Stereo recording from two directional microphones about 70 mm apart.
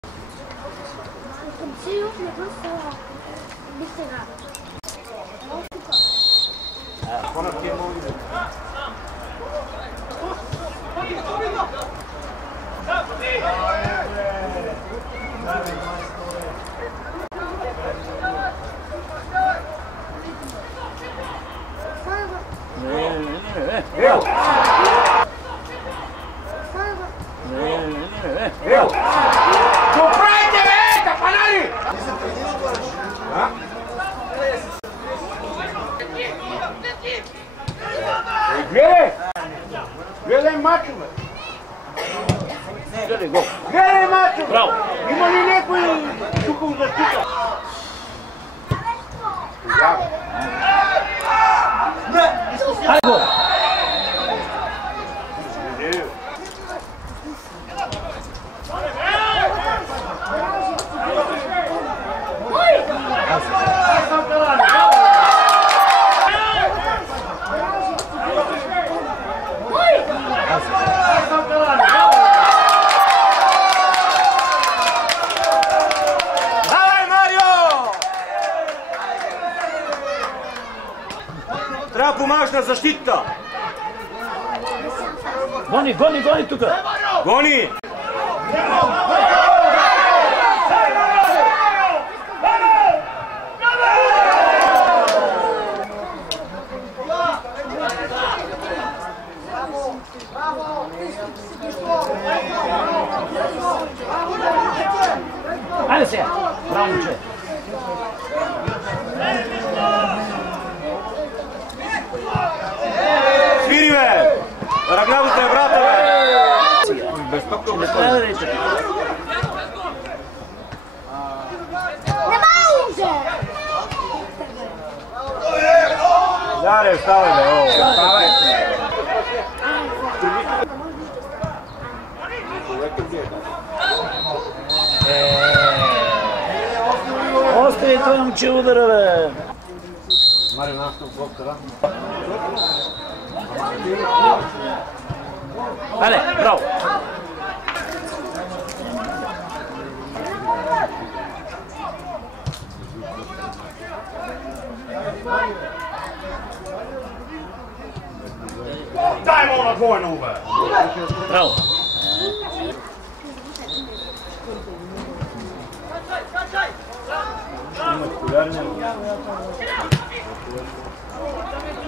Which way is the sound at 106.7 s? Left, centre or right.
Right.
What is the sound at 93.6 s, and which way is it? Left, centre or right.
Chatter, right.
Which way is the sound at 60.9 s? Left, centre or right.
Right.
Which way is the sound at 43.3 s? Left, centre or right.
Left.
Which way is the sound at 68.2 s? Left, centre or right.
Right.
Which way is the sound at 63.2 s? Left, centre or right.
Right.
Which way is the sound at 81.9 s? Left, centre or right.
Left.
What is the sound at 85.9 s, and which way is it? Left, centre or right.
Speech, right.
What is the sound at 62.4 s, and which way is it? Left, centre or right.
Chatter, right.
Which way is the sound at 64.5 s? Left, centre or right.
Right.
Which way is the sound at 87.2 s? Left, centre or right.
Left.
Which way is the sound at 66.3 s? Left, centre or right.
Centre.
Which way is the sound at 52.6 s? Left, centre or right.
Right.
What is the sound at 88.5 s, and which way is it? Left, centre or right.
Crowd, right.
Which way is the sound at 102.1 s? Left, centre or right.
Right.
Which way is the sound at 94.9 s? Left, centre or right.
Right.